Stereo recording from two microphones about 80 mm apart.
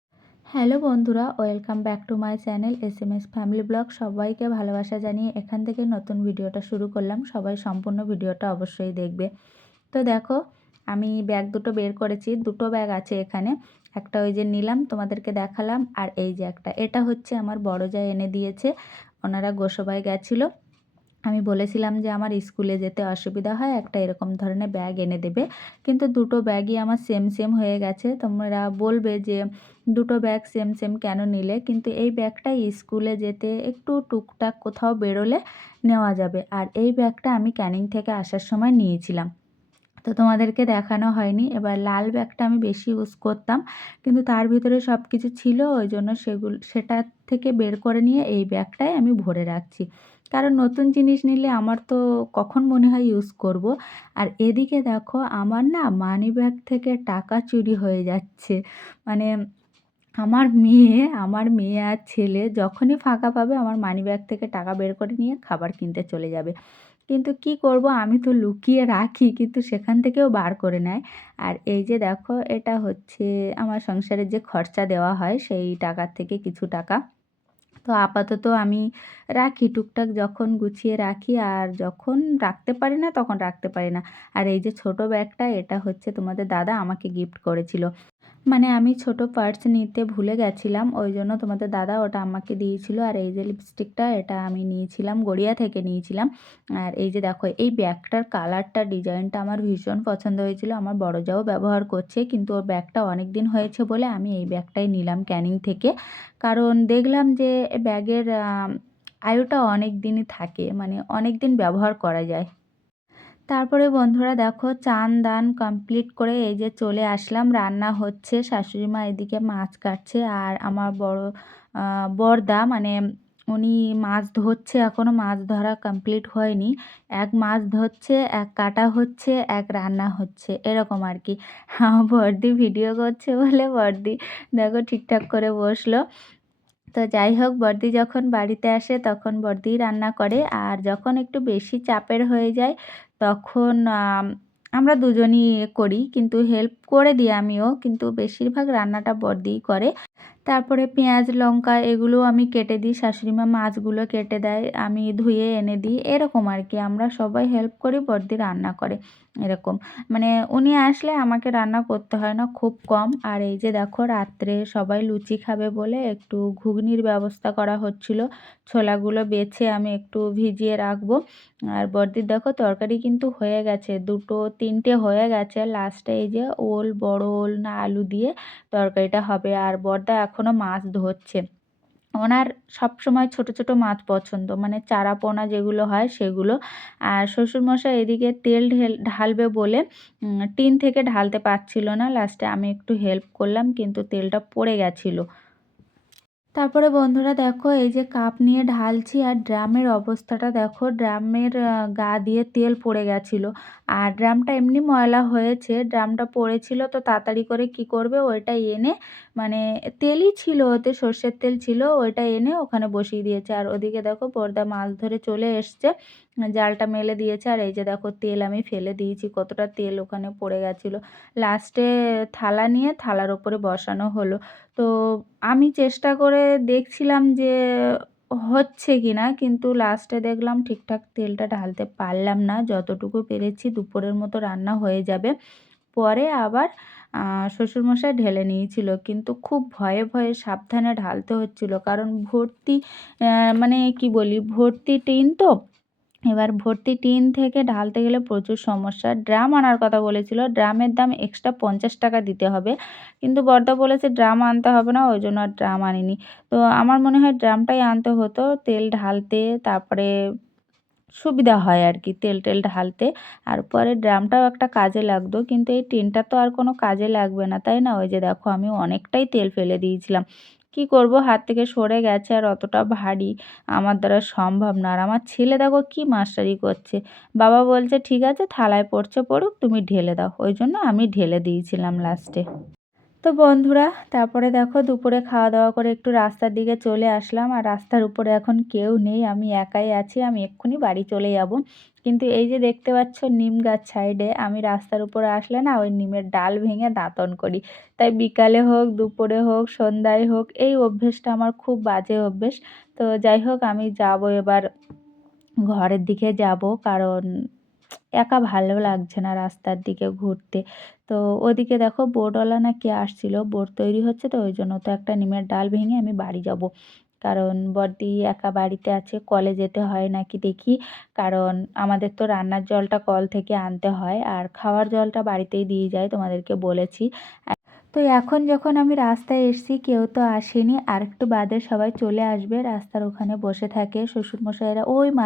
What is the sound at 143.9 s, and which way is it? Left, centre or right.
A woman's voice, left.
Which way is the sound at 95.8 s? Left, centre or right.
Left.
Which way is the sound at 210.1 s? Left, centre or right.
Left.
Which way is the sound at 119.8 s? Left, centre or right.
Left.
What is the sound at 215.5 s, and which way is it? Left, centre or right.
A woman's voice, left.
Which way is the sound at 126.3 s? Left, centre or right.
Left.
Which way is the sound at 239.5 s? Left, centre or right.
Left.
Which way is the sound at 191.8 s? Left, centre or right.
Centre.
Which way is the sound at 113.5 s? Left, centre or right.
Left.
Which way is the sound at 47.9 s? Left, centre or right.
Left.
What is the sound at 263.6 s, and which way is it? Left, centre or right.
A woman's voice, left.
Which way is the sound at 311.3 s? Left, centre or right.
Left.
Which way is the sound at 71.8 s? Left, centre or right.
Left.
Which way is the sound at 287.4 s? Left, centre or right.
Left.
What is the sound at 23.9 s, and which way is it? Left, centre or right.
A woman's voice, left.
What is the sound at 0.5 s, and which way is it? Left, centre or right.
A woman's voice, left.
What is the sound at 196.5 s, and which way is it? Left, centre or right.
Speech, left.